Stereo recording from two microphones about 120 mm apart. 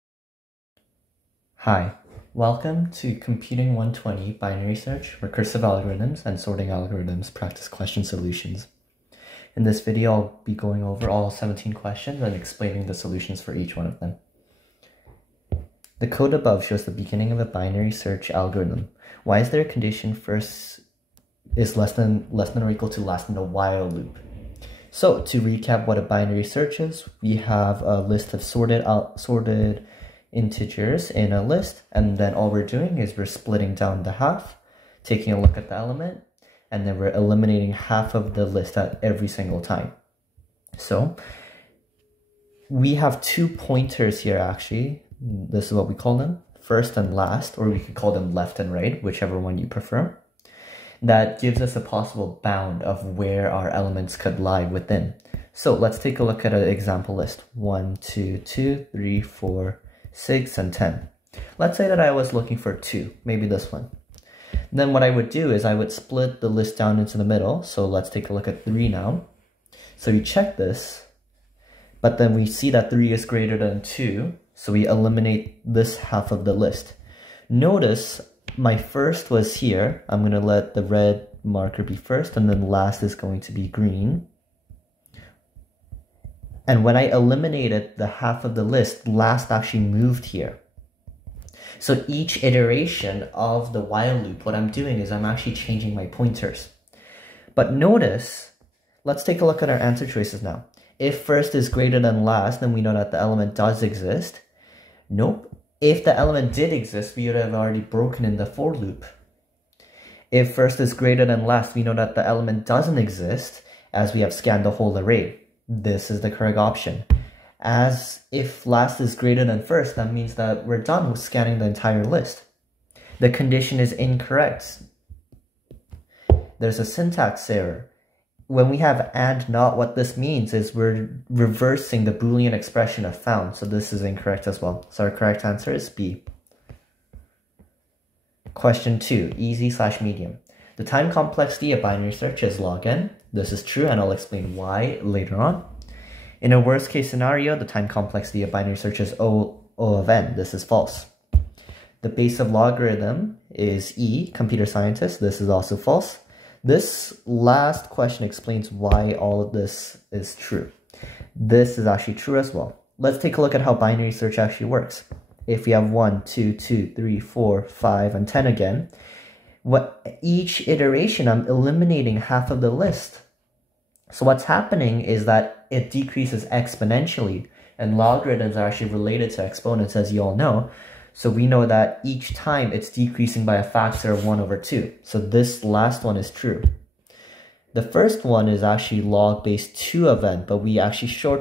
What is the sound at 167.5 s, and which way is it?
Speech, 25° left (ahead or behind).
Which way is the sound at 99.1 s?
30° left (ahead or behind).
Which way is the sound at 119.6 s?
25° left (ahead or behind).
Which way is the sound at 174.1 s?
25° left (ahead or behind).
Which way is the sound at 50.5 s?
25° left (ahead or behind).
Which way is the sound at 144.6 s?
25° left (ahead or behind).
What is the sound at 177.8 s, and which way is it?
Speech, 15° left (ahead or behind).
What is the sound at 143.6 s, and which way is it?
Speech, 40° left (ahead or behind).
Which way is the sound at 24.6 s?
30° left (ahead or behind).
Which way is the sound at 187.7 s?
35° left (ahead or behind).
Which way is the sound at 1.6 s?
25° left (ahead or behind).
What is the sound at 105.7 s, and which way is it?
Speech, 30° left (ahead or behind).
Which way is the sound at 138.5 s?
25° left (ahead or behind).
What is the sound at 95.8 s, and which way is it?
Speech, 30° left (ahead or behind).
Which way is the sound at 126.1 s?
35° left (ahead or behind).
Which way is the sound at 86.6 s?
30° left (ahead or behind).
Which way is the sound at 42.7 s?
30° left (ahead or behind).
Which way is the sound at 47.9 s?
20° left (ahead or behind).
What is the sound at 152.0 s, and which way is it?
Speech, 30° left (ahead or behind).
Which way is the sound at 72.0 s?
30° left (ahead or behind).